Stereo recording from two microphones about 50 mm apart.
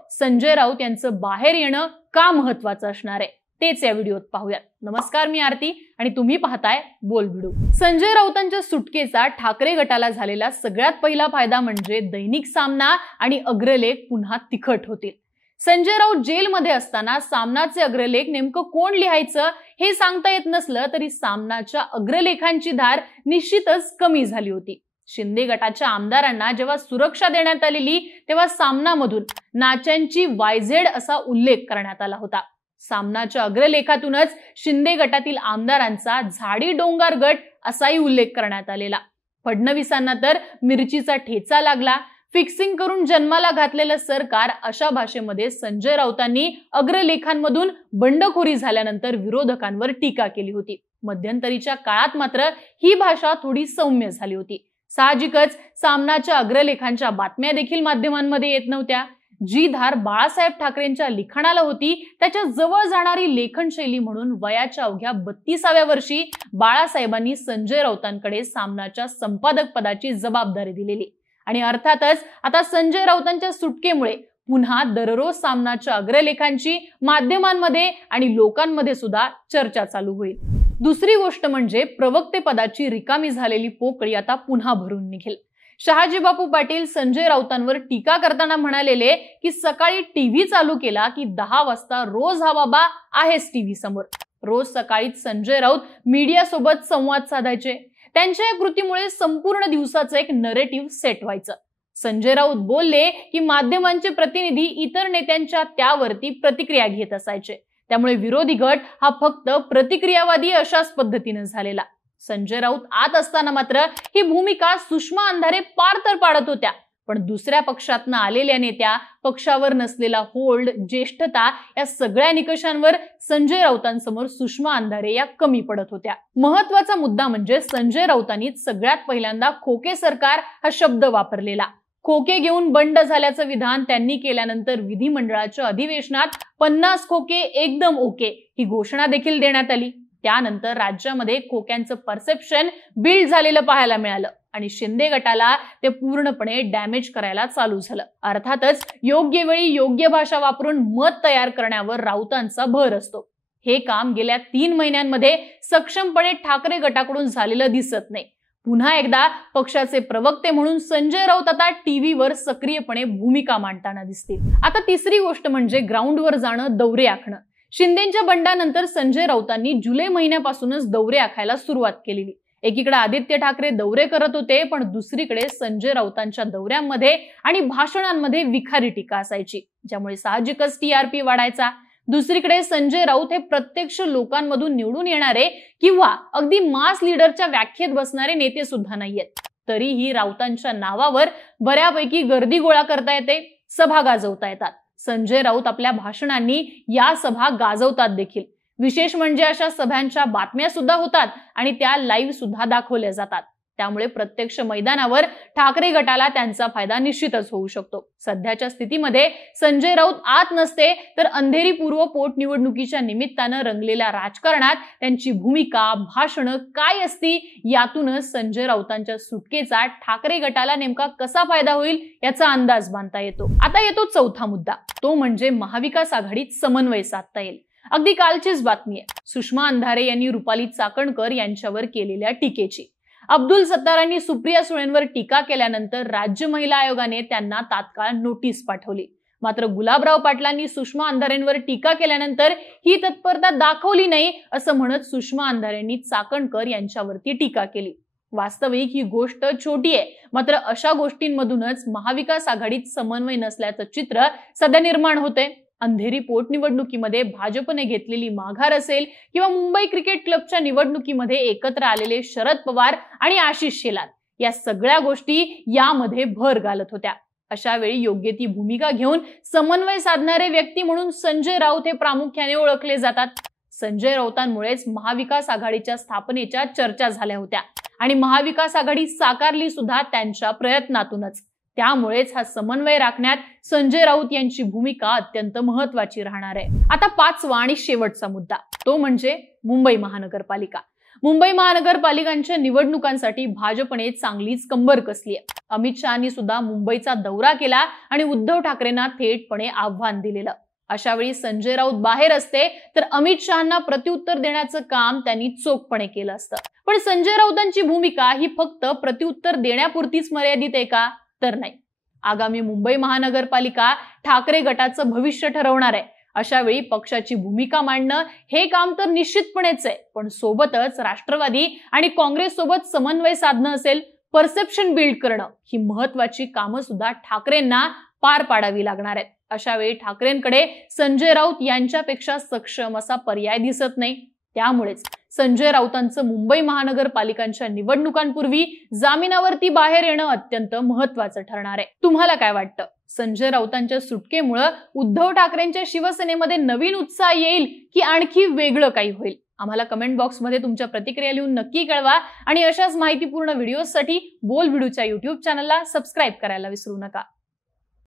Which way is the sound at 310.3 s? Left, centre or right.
Left.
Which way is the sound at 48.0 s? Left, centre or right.
Left.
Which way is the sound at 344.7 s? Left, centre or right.
Centre.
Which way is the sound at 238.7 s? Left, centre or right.
Left.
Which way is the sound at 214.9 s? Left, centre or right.
Left.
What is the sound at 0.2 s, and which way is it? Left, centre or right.
A woman's voice, left.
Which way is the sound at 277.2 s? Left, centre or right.
Left.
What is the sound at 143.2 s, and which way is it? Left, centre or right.
A woman's voice, left.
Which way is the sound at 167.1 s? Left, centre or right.
Left.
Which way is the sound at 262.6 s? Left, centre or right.
Left.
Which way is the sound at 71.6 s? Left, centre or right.
Left.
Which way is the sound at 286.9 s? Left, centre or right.
Left.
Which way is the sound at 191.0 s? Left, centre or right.
Left.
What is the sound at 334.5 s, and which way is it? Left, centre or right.
A woman's voice, left.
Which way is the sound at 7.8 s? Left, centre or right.
Left.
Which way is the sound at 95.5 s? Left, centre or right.
Left.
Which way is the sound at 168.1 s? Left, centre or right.
Left.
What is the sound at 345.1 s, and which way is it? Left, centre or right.
A woman's voice, left.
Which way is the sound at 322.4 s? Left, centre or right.
Left.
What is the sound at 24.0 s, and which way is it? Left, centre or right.
A woman's voice, left.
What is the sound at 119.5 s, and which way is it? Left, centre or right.
A woman's voice, left.